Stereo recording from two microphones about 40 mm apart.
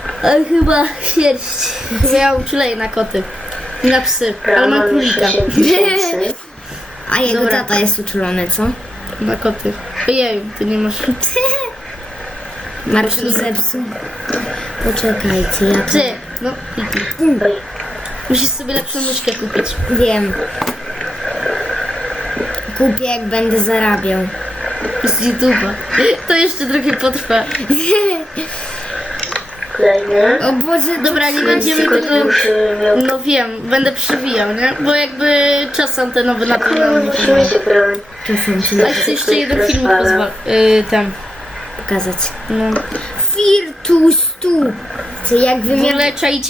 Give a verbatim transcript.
Ale chyba sierść. Ja uczuleję na koty. I na psy. Ale mam królika. A jego Dobra. tata jest uczulony, co? Na koty. Ojeju, ty nie masz... Marcin zepsuł. Poczekajcie, ja to... Ty, no kliknij. Musisz sobie lepszą myszkę kupić. Wiem. Kupię, jak będę zarabiał. Z YouTube'a. To jeszcze trochę potrwa. O Boże, dobra, nie będziemy tego... No wiem, będę przewijał, nie? Bo jakby czas antenowy na to nam... A chcę jeszcze jeden film pozwolić. Yy, tam. Pokazać. No. Firtus tu. Jak wy mnie leczajcie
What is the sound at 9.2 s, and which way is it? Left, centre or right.
Speech, centre.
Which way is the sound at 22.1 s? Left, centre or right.
Right.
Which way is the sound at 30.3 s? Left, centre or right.
Left.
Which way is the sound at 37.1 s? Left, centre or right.
Centre.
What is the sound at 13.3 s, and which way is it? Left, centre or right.
A woman's voice, left.